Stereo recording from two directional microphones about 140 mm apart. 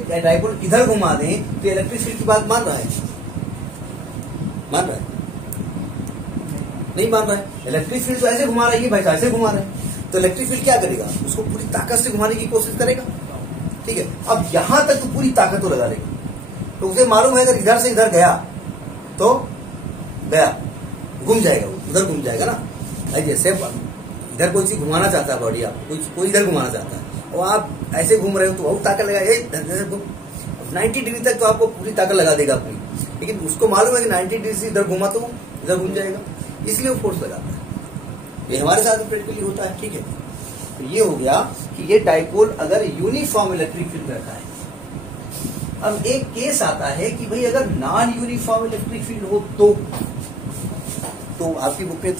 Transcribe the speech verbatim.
Dipole इधर घुमा दें तो इलेक्ट्रिक फील्ड की बात मान रहा है, मान रहा है नहीं मान रहा है। इलेक्ट्रिक फील्ड तो ऐसे घुमा रहा है, ये भाई ऐसे घुमा रहा है, तो इलेक्ट्रिक फील्ड क्या करेगा, उसको पूरी ताकत से घुमाने की कोशिश करेगा। ठीक है, अब यहां तक तो पूरी ताकत तो लगा देगा, तो उसे मालूम है अगर इधर से इधर गया तो गया, घूम जाएगा, उधर घूम जाएगा ना। जैसे इधर कोई चीज घुमाना चाहता है बॉडी, आप कोई कोई इधर घुमाना चाहता है और आप ऐसे घूम रहे हो तो बहुत ताकत लगा, नाइन्टी डिग्री तक तो आपको पूरी ताकत लगा देगा अपनी, लेकिन उसको मालूम है कि नाइन्टी डिग्री से इधर घुमा तो इधर घूम जाएगा, इसलिए वो फोर्स लगाता है। ये हमारे साथ प्रैक्टिकली होता है। ठीक है, तो ये हो गया कि ये डाइपोल अगर यूनिफॉर्म इलेक्ट्रिक फील्ड रखा है। अब एक केस आता है कि भाई अगर नॉन यूनिफॉर्म इलेक्ट्रिक फील्ड हो तो तो आपकी बुक में तो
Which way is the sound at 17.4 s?
20° right (ahead or behind).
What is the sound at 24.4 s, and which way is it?
A man's voice, 25° right (ahead or behind).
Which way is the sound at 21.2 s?
25° right (ahead or behind).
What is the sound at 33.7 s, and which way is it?
A man's voice, 20° right (ahead or behind).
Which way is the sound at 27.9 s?
20° right (ahead or behind).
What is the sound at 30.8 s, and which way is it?
A man's voice, 15° right (ahead or behind).